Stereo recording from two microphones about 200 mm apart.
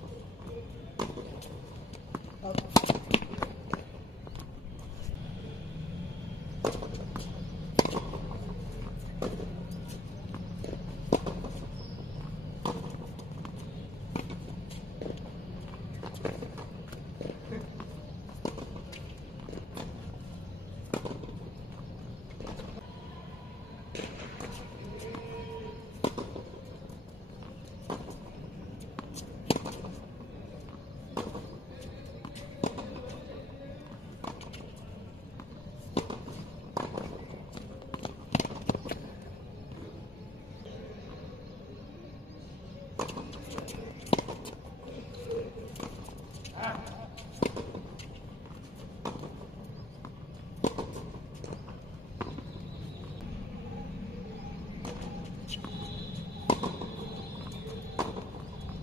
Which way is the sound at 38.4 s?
45° left (ahead or behind).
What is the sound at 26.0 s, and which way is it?
Fireworks, 30° left (ahead or behind).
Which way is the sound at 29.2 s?
35° left (ahead or behind).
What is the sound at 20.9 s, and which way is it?
Fireworks, 10° left (ahead or behind).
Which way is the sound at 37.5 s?
25° left (ahead or behind).